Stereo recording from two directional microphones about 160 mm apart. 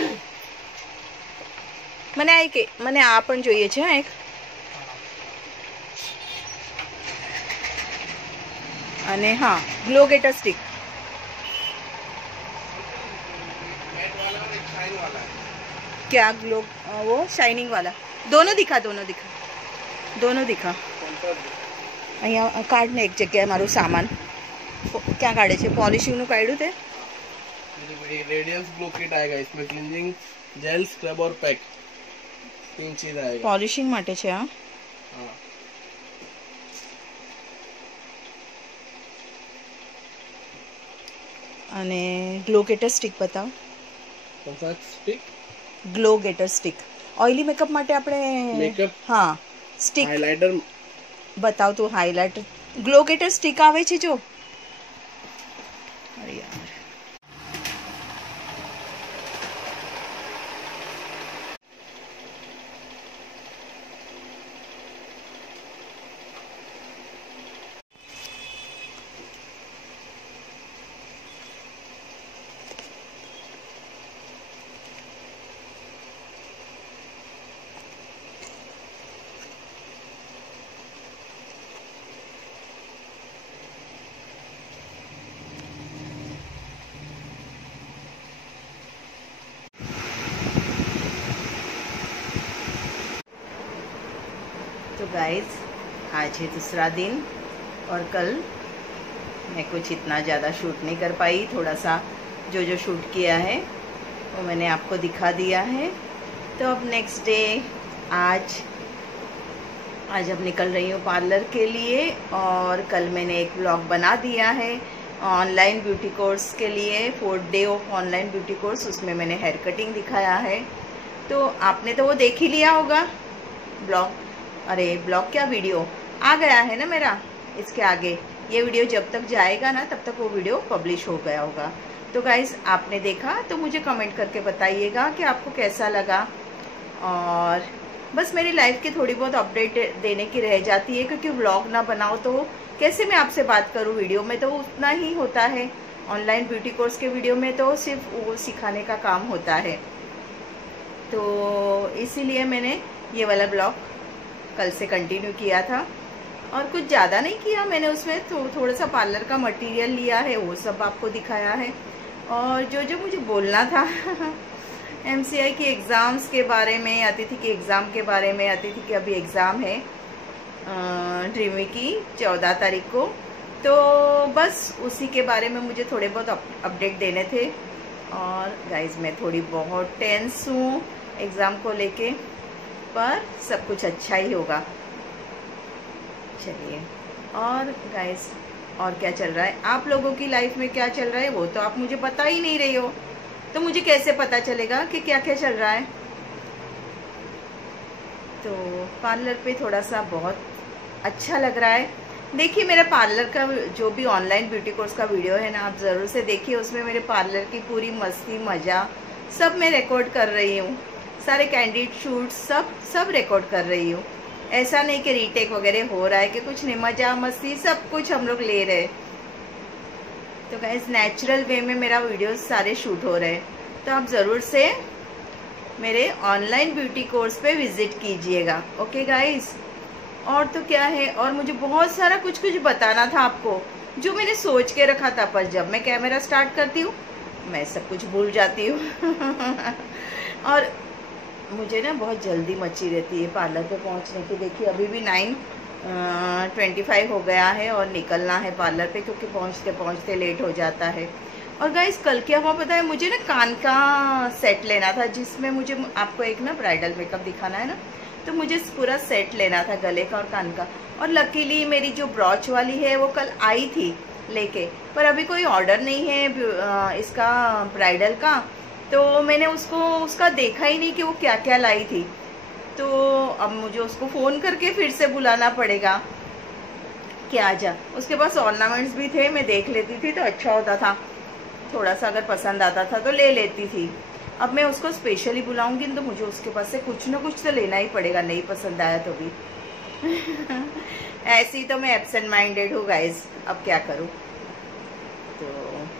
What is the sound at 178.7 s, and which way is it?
A woman's voice, 10° left (ahead or behind).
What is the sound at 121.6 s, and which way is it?
A woman's voice, 5° left (ahead or behind).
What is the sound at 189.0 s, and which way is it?
A woman's voice, 10° left (ahead or behind).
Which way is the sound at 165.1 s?
10° left (ahead or behind).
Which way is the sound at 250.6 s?
5° left (ahead or behind).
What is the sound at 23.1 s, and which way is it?
Speech, centre (ahead or behind).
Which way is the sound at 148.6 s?
10° left (ahead or behind).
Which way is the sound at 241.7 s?
10° left (ahead or behind).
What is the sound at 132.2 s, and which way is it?
A woman's voice, 5° left (ahead or behind).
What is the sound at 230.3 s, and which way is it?
A woman's voice, 10° left (ahead or behind).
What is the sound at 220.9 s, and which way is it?
A woman's voice, 5° left (ahead or behind).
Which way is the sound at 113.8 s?
5° left (ahead or behind).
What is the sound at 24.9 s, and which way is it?
Speech, 5° left (ahead or behind).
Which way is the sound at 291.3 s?
10° left (ahead or behind).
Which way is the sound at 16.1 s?
10° right (ahead or behind).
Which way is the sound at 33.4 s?
Centre (ahead or behind).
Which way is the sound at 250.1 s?
5° left (ahead or behind).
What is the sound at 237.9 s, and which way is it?
A woman's voice, 5° left (ahead or behind).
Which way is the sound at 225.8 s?
5° left (ahead or behind).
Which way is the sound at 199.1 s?
10° left (ahead or behind).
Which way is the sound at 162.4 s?
10° left (ahead or behind).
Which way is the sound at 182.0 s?
10° left (ahead or behind).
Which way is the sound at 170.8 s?
10° left (ahead or behind).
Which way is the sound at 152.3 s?
10° left (ahead or behind).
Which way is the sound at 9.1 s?
10° right (ahead or behind).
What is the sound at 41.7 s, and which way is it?
Speech, 5° right (ahead or behind).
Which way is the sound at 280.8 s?
10° left (ahead or behind).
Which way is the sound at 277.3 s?
10° left (ahead or behind).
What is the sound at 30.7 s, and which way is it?
Speech, 50° left (ahead or behind).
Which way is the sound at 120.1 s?
5° left (ahead or behind).